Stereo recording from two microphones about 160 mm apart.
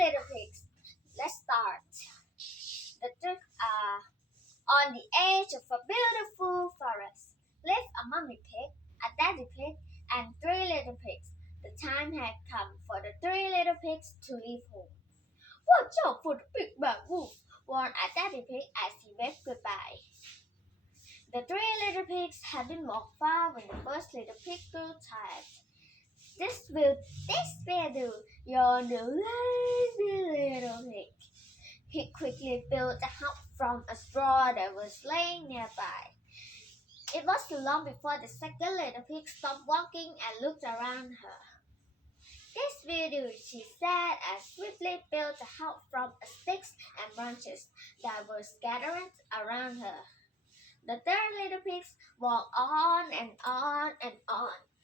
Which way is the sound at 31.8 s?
15° left (ahead or behind).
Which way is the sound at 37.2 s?
20° left (ahead or behind).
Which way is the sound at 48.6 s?
15° left (ahead or behind).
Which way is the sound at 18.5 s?
15° left (ahead or behind).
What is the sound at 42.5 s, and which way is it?
A child's voice, 15° left (ahead or behind).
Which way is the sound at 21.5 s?
10° left (ahead or behind).